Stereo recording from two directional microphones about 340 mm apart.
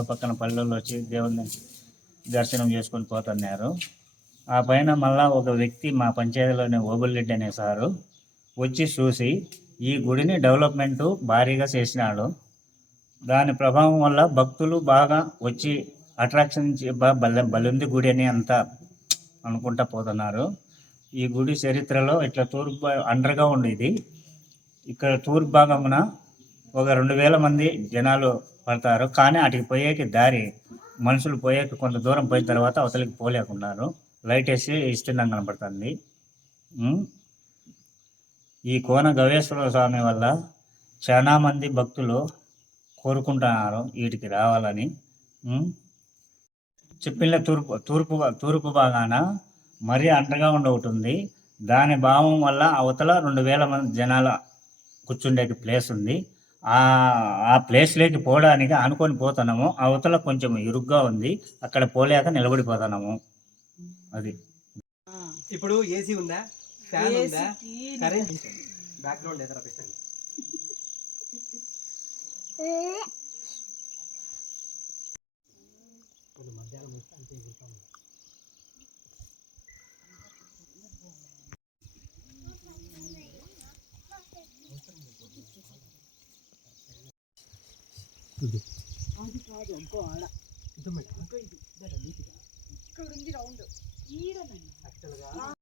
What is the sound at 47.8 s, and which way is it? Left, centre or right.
A man's voice, centre.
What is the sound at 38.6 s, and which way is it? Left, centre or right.
Speech, centre.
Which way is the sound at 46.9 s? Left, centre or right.
Centre.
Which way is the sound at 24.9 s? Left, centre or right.
Centre.